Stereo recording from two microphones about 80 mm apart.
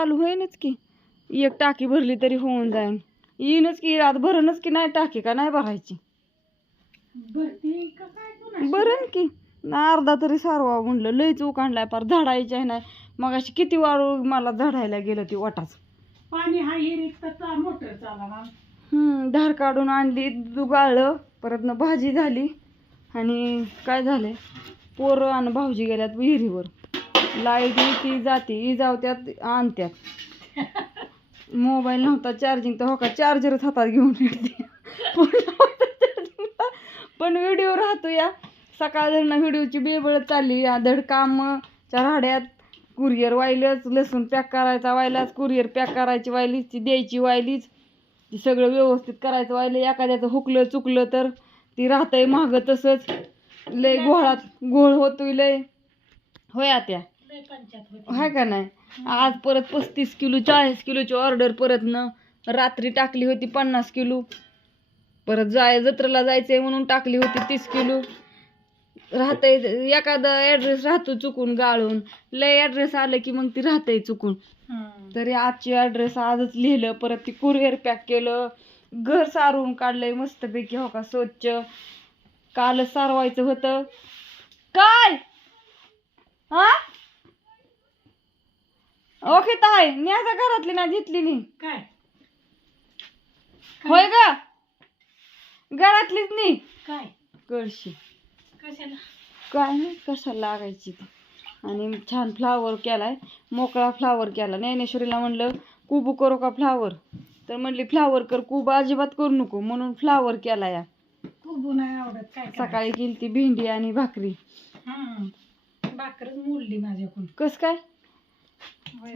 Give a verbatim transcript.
चालू होईनच की, एक टाकी भरली तरी होऊन जाईन. येईनच की रात भरणच की नाही टाकी का नाही भरायची. भरण की अर्धा तरी सारवा म्हणलं. लयच उकांडलाय पार झाडायची नाही. मग अशी किती वाळू मला झाडायला गेलं ती वाटाच. पाणी हा मोटर चालला. हम्म धार काढून आणली, गाळलं, परत न भाजी झाली. आणि काय झालंय, पोरं आणि भाऊजी गेल्यात विहिरीवर. लाईट ती जाते, इजावत्यात आणत्यात. मोबाईल नव्हता चार्जिंग तर हो का चार्जरच हातात घेऊन येते. पण व्हिडिओ राहतो या. सकाळ धरणं व्हिडिओची बेबळ चालली या. धड कामच्या राहड्यात कुरिअर वाहिलंच, लसूण पॅक करायचा वाहिलाच, कुरिअर पॅक करायची वाहिलीच, ती द्यायची वाहिलीच, ती सगळं व्यवस्थित करायचं वाहिलं. एखाद्याचं हुकलं चुकलं तर ती राहतंय मागं तसंच. लय घोळात घोळ होतोय लय. होय आत्या हाय का नाही. आज परत पस्तीस किलो चाळीस किलोची ऑर्डर परत न रात्री टाकली होती पन्नास किलो. परत जाय जत्रेला जायचंय म्हणून टाकली होती तीस किलो. राहतंय एखादा ॲड्रेस राहतो चुकून गाळून. लय ॲड्रेस आलं की मग ती राहतंय चुकून. तरी आजची ॲड्रेस आजच लिहिलं. परत ती कुरिअर पॅक केलं. घर सारून काढलंय मस्तपैकी हो का स्वच्छ. कालच सारवायचं होतं. काय हा ओके ताय न्याचा घरातली ना घेतली नाही काय होय ग घरातलीच नाही काय कळशी कशाला काय नाही कशाला लागायची ती. आणि छान फ्लावर केलाय, मोकळा फ्लावर केला. ज्ञानेश्वरीला म्हणलं कुबू करू का फ्लावर, तर म्हणली फ्लावर कर, कुबू अजिबात करू नको म्हणून फ्लावर केला. या कुबू नाही आवडत काय. सकाळी केली ती भेंडी आणि भाकरी. भाकरच मोडली माझ्याकडून. कस काय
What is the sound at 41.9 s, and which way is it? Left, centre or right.
Speech, left.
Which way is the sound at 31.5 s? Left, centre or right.
Left.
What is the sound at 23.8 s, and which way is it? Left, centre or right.
Speech, centre.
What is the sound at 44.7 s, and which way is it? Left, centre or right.
Speech, centre.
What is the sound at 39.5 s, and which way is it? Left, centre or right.
Speech, left.